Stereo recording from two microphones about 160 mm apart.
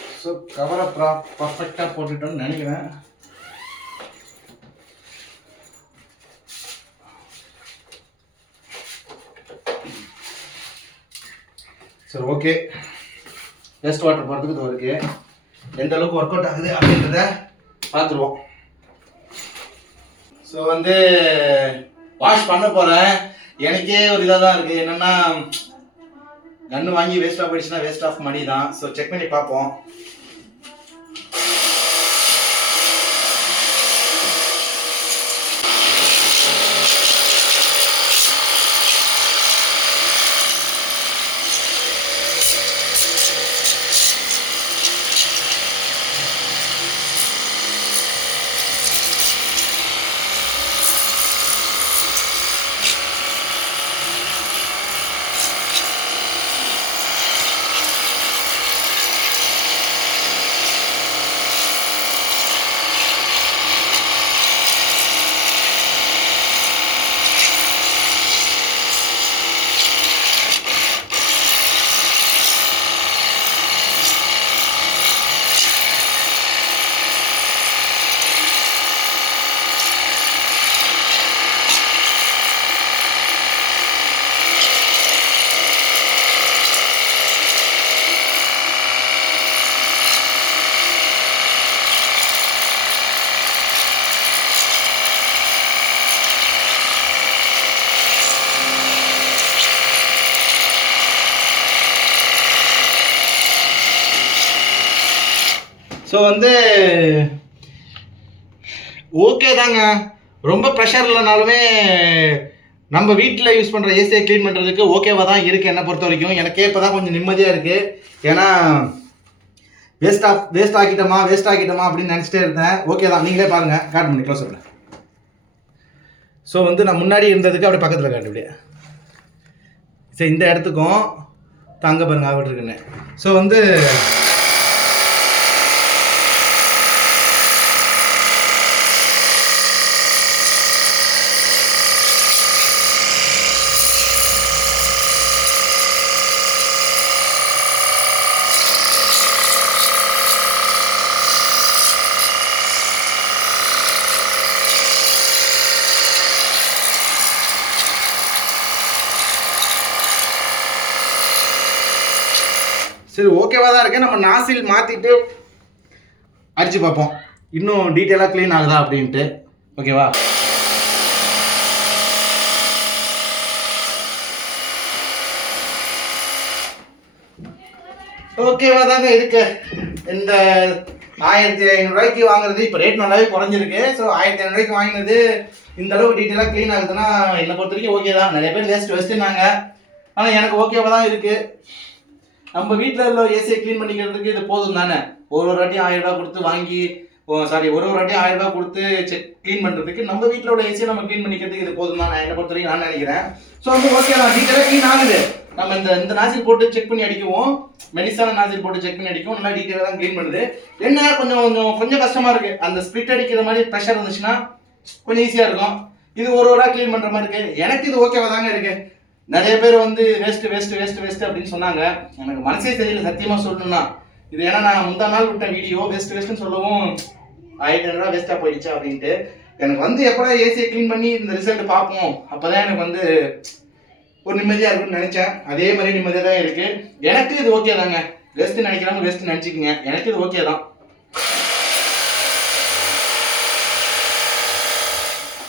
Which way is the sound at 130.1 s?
40° right (ahead or behind).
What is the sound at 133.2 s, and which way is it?
Speech, 90° right.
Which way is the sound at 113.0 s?
35° right (ahead or behind).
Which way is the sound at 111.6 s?
35° right (ahead or behind).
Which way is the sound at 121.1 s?
20° right (ahead or behind).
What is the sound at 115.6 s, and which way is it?
A man's voice, 10° right (ahead or behind).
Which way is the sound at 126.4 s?
35° right (ahead or behind).